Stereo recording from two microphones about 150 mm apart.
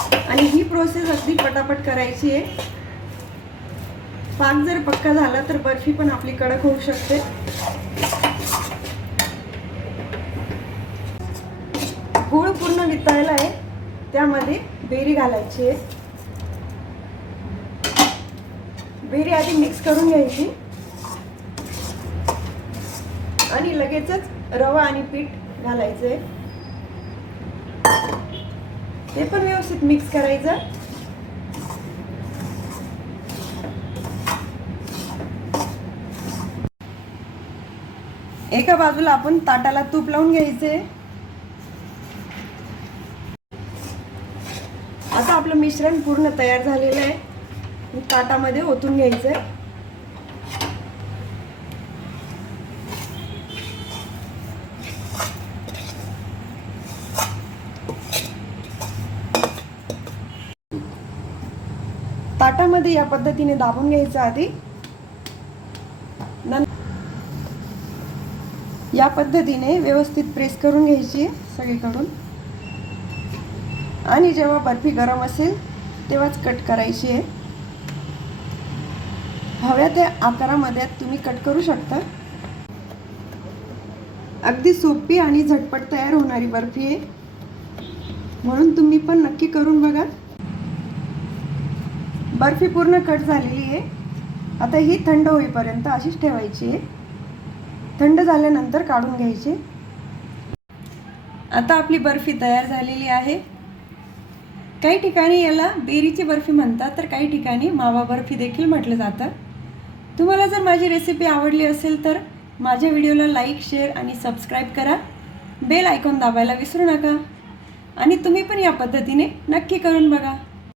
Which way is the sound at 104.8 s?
40° right (ahead or behind).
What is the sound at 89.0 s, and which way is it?
A woman's voice, 25° right (ahead or behind).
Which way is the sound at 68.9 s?
30° right (ahead or behind).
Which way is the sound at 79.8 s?
25° right (ahead or behind).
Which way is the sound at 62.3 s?
45° right (ahead or behind).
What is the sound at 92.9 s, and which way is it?
A woman's voice, 25° right (ahead or behind).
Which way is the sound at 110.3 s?
35° right (ahead or behind).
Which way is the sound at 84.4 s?
25° right (ahead or behind).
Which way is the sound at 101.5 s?
35° right (ahead or behind).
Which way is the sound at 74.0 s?
25° right (ahead or behind).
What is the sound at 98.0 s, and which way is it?
A woman's voice, 25° right (ahead or behind).